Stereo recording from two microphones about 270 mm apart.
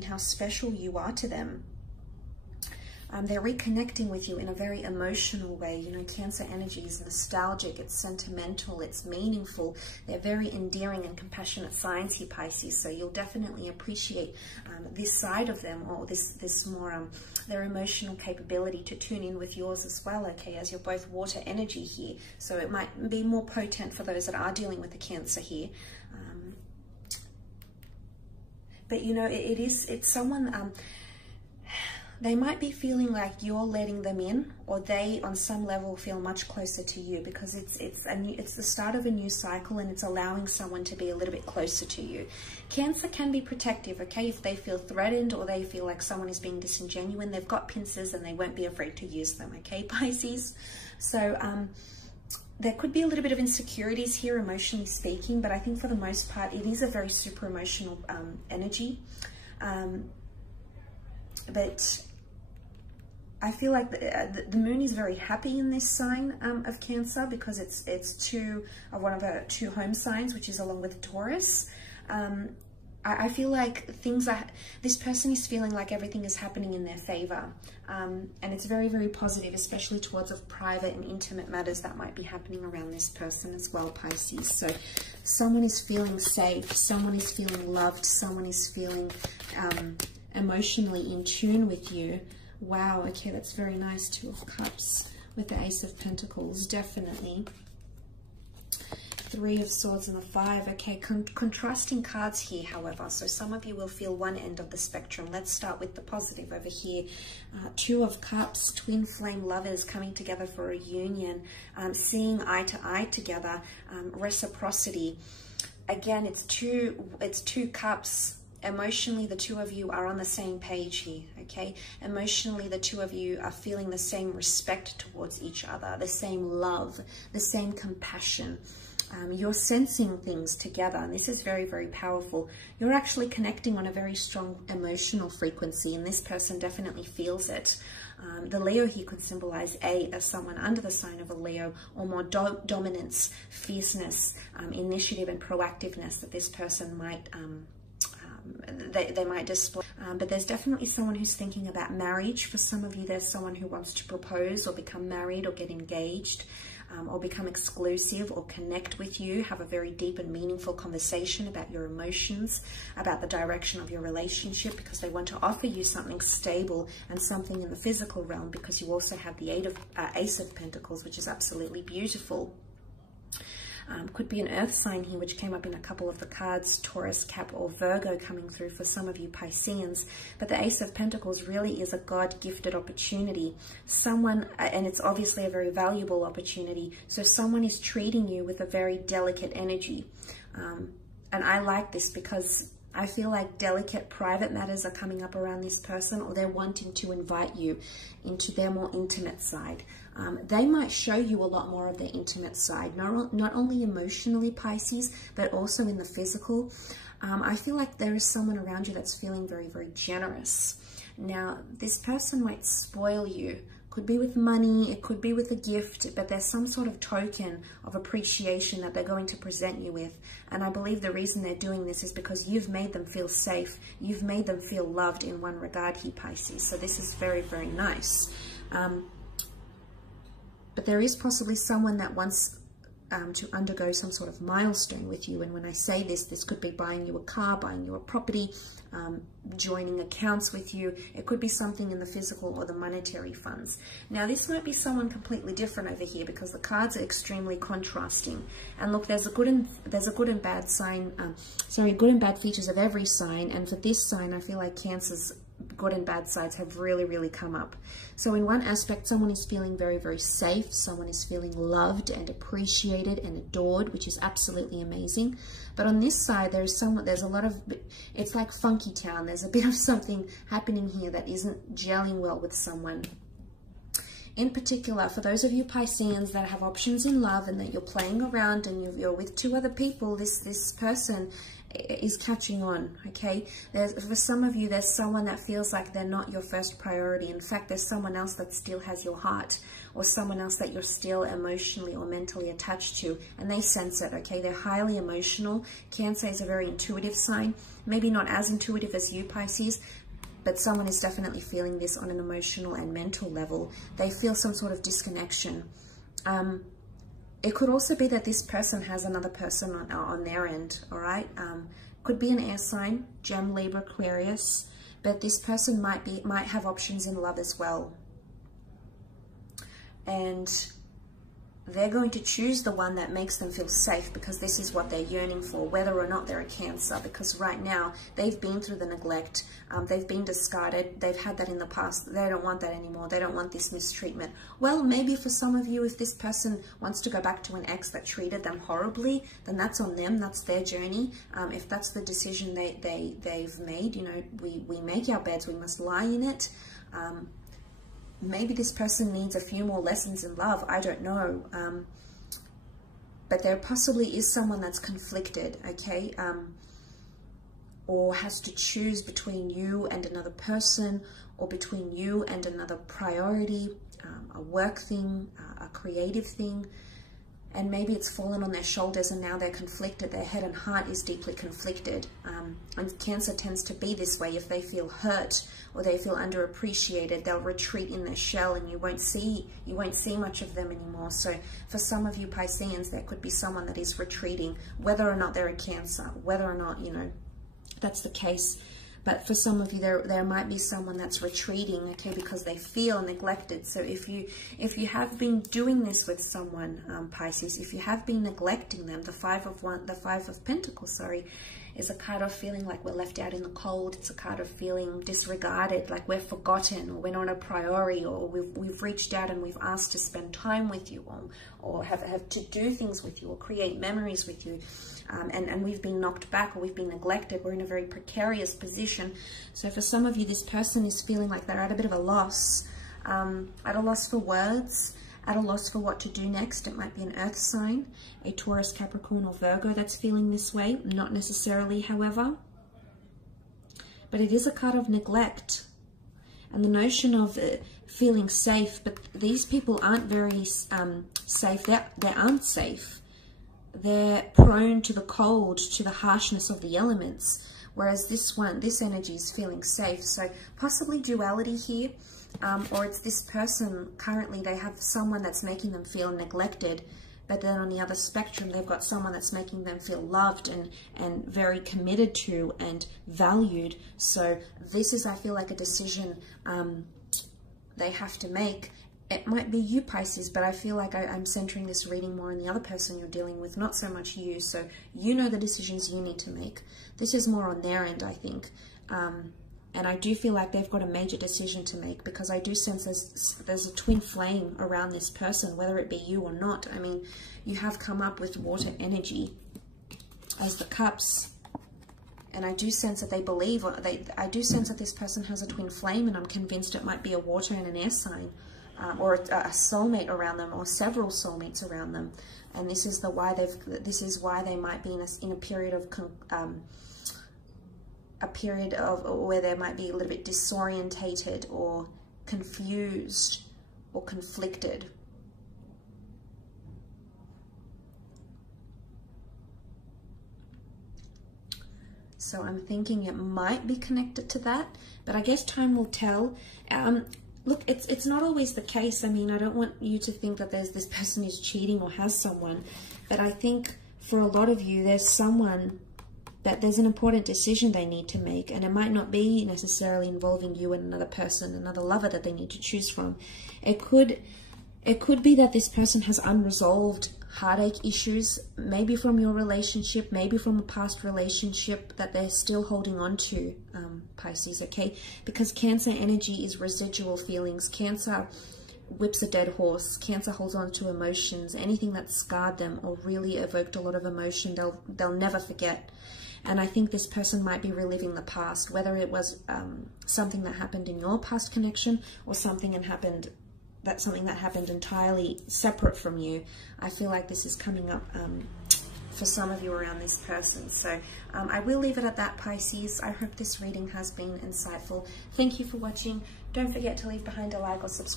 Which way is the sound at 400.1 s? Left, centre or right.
Centre.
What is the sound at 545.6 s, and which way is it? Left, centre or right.
Speech, right.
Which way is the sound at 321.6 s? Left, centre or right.
Centre.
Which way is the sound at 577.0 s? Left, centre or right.
Centre.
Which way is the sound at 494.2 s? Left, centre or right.
Centre.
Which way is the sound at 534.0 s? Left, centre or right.
Left.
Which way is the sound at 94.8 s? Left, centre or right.
Centre.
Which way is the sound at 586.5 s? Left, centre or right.
Centre.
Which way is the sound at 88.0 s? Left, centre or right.
Centre.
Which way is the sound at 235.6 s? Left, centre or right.
Centre.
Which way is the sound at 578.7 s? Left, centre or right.
Centre.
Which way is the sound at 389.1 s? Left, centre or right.
Centre.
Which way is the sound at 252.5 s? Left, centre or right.
Centre.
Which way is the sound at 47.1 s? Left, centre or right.
Centre.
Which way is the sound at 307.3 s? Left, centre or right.
Centre.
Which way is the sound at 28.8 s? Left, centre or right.
Centre.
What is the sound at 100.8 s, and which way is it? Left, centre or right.
Speech, centre.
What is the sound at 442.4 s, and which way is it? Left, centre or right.
A woman's voice, centre.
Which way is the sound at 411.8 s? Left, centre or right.
Centre.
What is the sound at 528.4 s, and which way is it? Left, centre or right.
A woman's voice, right.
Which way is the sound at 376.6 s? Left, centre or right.
Centre.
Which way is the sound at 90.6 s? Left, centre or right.
Centre.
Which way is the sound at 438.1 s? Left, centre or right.
Centre.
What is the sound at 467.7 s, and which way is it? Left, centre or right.
A woman's voice, centre.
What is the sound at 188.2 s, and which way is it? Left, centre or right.
A woman's voice, centre.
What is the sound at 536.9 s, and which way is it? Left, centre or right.
A woman's voice, right.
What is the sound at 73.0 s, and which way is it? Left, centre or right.
A woman's voice, centre.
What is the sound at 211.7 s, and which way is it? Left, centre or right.
Speech, centre.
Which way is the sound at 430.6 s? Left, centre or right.
Centre.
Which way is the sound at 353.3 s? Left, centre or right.
Centre.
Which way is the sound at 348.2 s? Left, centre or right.
Centre.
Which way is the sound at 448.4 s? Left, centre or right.
Centre.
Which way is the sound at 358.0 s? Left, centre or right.
Centre.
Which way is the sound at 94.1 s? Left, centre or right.
Centre.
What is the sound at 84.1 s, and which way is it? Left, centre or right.
A woman's voice, centre.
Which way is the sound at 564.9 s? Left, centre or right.
Centre.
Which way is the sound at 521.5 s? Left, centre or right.
Centre.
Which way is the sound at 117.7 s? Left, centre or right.
Centre.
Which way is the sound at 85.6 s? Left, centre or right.
Centre.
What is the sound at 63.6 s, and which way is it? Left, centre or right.
A woman's voice, centre.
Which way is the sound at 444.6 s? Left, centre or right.
Right.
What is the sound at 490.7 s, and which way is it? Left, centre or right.
A woman's voice, centre.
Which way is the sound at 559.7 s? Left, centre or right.
Centre.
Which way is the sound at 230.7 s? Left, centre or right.
Centre.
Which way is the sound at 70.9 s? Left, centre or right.
Centre.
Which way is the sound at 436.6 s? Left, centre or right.
Right.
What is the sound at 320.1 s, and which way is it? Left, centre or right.
A woman's voice, centre.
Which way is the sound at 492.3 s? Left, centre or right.
Centre.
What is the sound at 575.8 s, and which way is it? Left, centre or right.
Speech, left.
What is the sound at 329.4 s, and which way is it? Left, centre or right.
A woman's voice, centre.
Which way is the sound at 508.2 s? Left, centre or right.
Centre.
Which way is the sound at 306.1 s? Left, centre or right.
Centre.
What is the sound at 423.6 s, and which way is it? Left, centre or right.
A woman's voice, centre.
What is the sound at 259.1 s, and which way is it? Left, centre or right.
A woman's voice, centre.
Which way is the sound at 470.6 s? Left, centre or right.
Centre.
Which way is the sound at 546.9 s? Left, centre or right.
Centre.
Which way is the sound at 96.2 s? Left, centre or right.
Centre.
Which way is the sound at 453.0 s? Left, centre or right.
Centre.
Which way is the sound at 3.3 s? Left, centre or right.
Centre.